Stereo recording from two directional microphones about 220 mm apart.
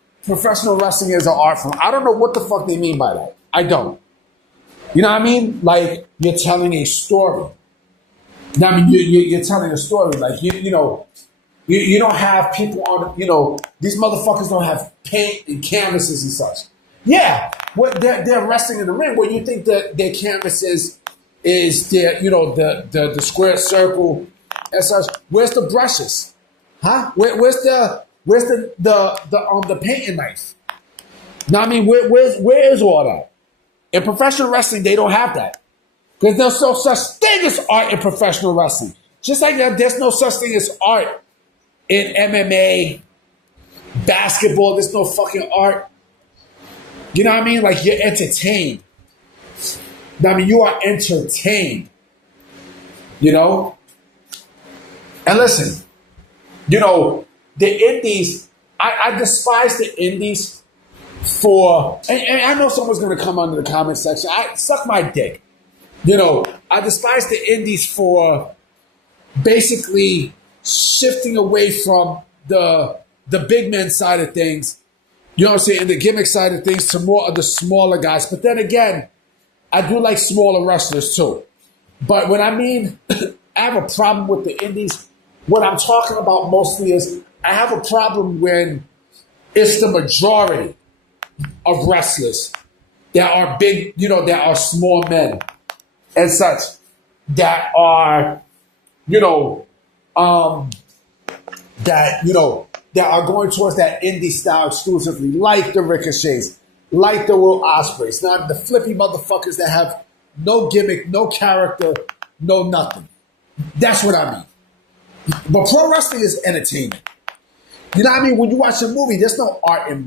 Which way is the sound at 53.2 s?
45° left (ahead or behind).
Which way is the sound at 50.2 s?
40° left (ahead or behind).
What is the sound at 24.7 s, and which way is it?
A man's voice, 45° left (ahead or behind).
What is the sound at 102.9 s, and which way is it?
Speech, 35° left (ahead or behind).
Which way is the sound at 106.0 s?
10° left (ahead or behind).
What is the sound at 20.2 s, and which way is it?
Speech, 45° left (ahead or behind).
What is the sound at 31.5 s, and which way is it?
A man's voice, 35° left (ahead or behind).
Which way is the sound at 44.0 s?
40° left (ahead or behind).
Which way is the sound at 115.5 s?
50° left (ahead or behind).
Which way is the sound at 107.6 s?
30° left (ahead or behind).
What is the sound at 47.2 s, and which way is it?
Speech, 40° left (ahead or behind).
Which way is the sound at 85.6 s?
35° left (ahead or behind).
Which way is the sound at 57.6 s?
5° right (ahead or behind).